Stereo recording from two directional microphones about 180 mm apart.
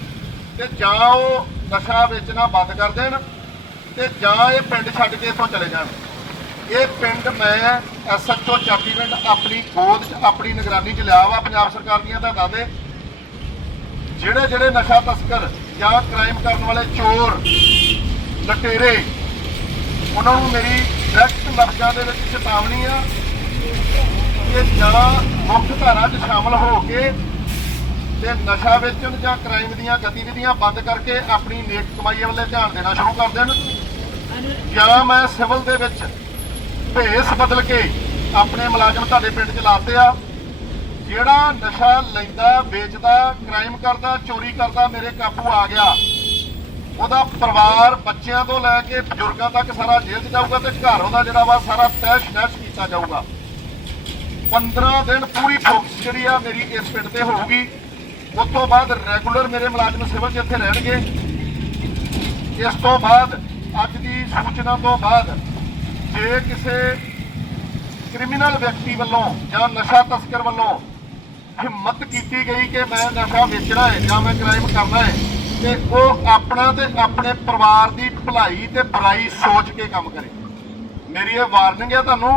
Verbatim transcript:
ਤੇ ਜਾਂ ਉਹ ਨਸ਼ਾ ਵੇਚਣਾ ਬੰਦ ਕਰ ਦੇਣ ਤੇ ਜਾਂ ਇਹ ਪਿੰਡ ਛੱਡ ਕੇ ਇੱਥੋਂ ਚਲੇ ਜਾਣ। ਇਹ ਪਿੰਡ ਮੈਂ ਐਸ ਐਚ ਓ ਚਾਟੀਵਿੰਡ ਆਪਣੀ ਗੋਦ 'ਚ ਆਪਣੀ ਨਿਗਰਾਨੀ 'ਚ ਲਿਆ ਵਾ ਪੰਜਾਬ ਸਰਕਾਰ ਦੀਆਂ ਹਦਾਇਤਾਂ ਦੇ। ਜਿਹੜੇ ਜਿਹੜੇ ਨਸ਼ਾ ਤਸਕਰ ਜਾਂ ਕ੍ਰਾਈਮ ਕਰਨ ਵਾਲੇ ਚੋਰ ਲਟੇਰੇ ਉਹਨਾਂ ਨੂੰ ਮੇਰੀ ਡਾਇਰੈਕਟ ਲਫ਼ਜ਼ਾਂ ਦੇ ਵਿੱਚ ਚੇਤਾਵਨੀ ਆ ਕਿ ਜਾਂ ਮੁੱਖ ਧਾਰਾ 'ਚ ਸ਼ਾਮਲ ਹੋ ਕੇ ਤੇ ਨਸ਼ਾ ਵੇਚਣ ਜਾਂ ਕ੍ਰਾਈਮ ਦੀਆਂ ਗਤੀਵਿਧੀਆਂ ਬੰਦ ਕਰਕੇ ਆਪਣੀ ਨੇਕ ਕਮਾਈ ਵੱਲ ਧਿਆਨ ਦੇਣਾ ਸ਼ੁਰੂ ਕਰ ਦੇਣ, ਜਾਂ ਮੈਂ ਸਿਵਲ ਦੇ ਵਿੱਚ ਭੇਸ ਬਦਲ ਕੇ ਆਪਣੇ ਮੁਲਾਜ਼ਮ ਤੁਹਾਡੇ ਪਿੰਡ 'ਚ ਲਾਤੇ ਆ। ਜਿਹੜਾ ਨਸ਼ਾ ਲੈਂਦਾ, ਵੇਚਦਾ, ਕ੍ਰਾਈਮ ਕਰਦਾ, ਚੋਰੀ ਕਰਦਾ ਮੇਰੇ ਕਾਬੂ ਆ ਗਿਆ, ਉਹਦਾ ਪਰਿਵਾਰ ਬੱਚਿਆਂ ਤੋਂ ਲੈ ਕੇ ਬਜ਼ੁਰਗਾਂ ਤੱਕ ਸਾਰਾ ਜੇਲ੍ਹ 'ਚ ਜਾਊਗਾ ਤੇ ਘਰ ਉਹਦਾ ਜਿਹੜਾ ਵਾ ਸਾਰਾ ਤੈਸ਼ ਨੈਸ਼ ਕੀਤਾ ਜਾਊਗਾ। ਪੰਦਰਾਂ ਦਿਨ ਪੂਰੀ ਫੋਕਸ ਜਿਹੜੀ ਆ ਮੇਰੀ ਇਸ ਪਿੰਡ ਤੇ ਹੋਊਗੀ। ਉਸ ਤੋਂ ਬਾਅਦ ਰੈਗੂਲਰ ਮੇਰੇ ਮੁਲਾਜ਼ਮ ਸਿਵਲ 'ਚ ਇੱਥੇ ਰਹਿਣਗੇ। ਇਸ ਤੋਂ ਬਾਅਦ ਅੱਜ ਦੀ ਸੂਚਨਾ ਤੋਂ ਬਾਅਦ ਜੇ ਕਿਸੇ ਕ੍ਰਿਮੀਨਲ ਵਿਅਕਤੀ ਵੱਲੋਂ ਜਾਂ ਨਸ਼ਾ ਤਸਕਰ ਵੱਲੋਂ ਹਿੰਮਤ ਕੀਤੀ ਗਈ ਕਿ ਮੈਂ ਨਸ਼ਾ ਵੇਚਣਾ ਹੈ ਜਾਂ ਮੈਂ ਕ੍ਰਾਈਮ ਕਰਨਾ ਹੈ ਤੇ ਉਹ ਆਪਣਾ ਤੇ ਆਪਣੇ ਪਰਿਵਾਰ ਦੀ ਭਲਾਈ ਤੇ ਬੁਰਾਈ ਸੋਚ ਕੇ ਕੰਮ ਕਰੇ। ਮੇਰੀ ਇਹ ਵਾਰਨਿੰਗ ਹੈ ਤੁਹਾਨੂੰ।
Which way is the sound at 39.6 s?
15° left (ahead or behind).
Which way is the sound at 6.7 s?
15° left (ahead or behind).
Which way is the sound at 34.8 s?
20° left (ahead or behind).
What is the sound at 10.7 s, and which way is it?
Speech, 20° left (ahead or behind).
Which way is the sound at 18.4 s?
10° left (ahead or behind).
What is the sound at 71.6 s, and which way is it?
Speech, 10° left (ahead or behind).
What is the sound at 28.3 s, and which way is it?
Speech, 15° left (ahead or behind).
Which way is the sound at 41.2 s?
15° left (ahead or behind).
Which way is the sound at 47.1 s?
15° left (ahead or behind).